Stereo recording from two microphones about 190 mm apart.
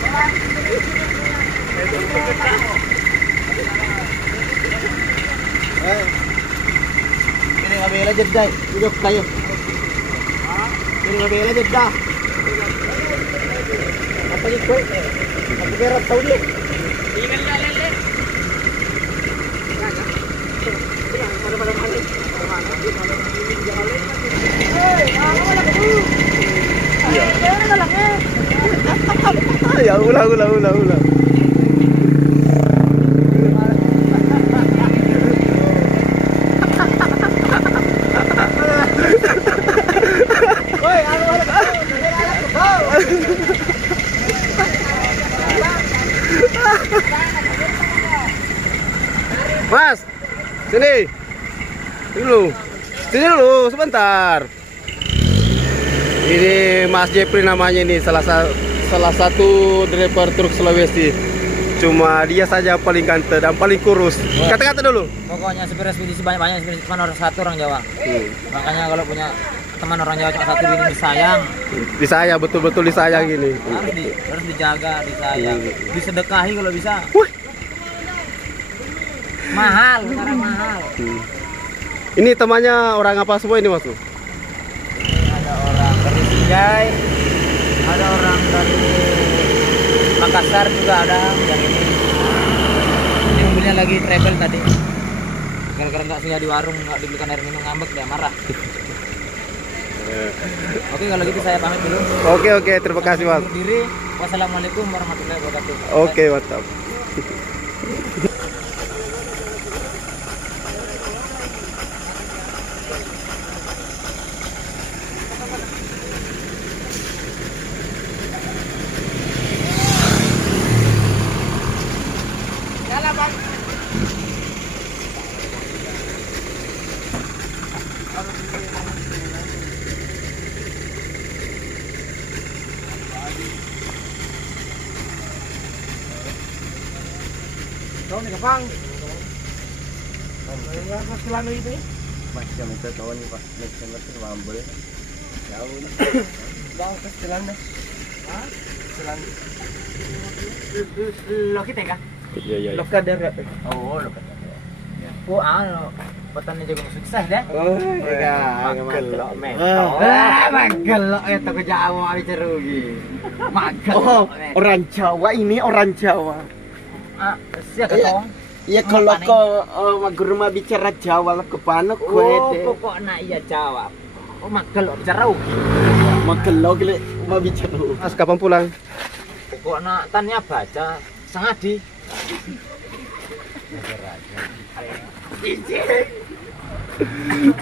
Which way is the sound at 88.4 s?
50° right (ahead or behind).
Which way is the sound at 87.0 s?
50° right (ahead or behind).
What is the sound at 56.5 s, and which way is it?
Speech, 5° left (ahead or behind).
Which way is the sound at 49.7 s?
10° left (ahead or behind).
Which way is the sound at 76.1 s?
20° left (ahead or behind).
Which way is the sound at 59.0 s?
25° left (ahead or behind).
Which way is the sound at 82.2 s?
20° left (ahead or behind).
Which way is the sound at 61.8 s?
15° left (ahead or behind).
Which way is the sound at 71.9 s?
15° left (ahead or behind).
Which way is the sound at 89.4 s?
50° right (ahead or behind).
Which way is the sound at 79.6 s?
15° left (ahead or behind).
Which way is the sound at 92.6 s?
5° left (ahead or behind).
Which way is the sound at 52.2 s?
10° left (ahead or behind).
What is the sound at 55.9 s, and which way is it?
Vehicle, 50° right (ahead or behind).